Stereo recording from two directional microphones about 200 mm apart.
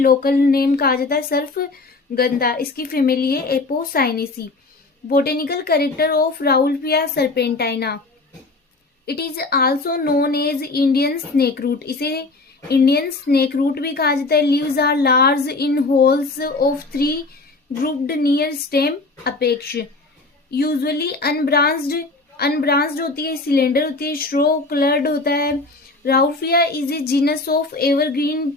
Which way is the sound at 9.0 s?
50° left (ahead or behind).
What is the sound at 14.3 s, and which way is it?
A woman's voice, 55° left (ahead or behind).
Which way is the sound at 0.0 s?
50° left (ahead or behind).